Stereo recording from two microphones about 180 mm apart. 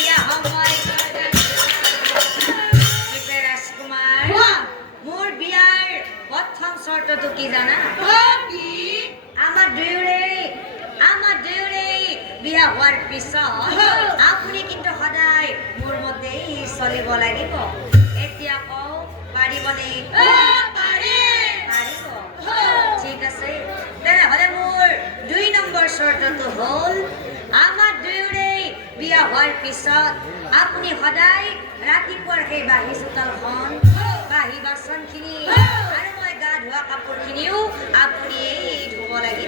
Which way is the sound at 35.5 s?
60° right (ahead or behind).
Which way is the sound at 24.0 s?
60° right (ahead or behind).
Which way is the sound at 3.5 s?
60° right (ahead or behind).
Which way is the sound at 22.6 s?
60° right (ahead or behind).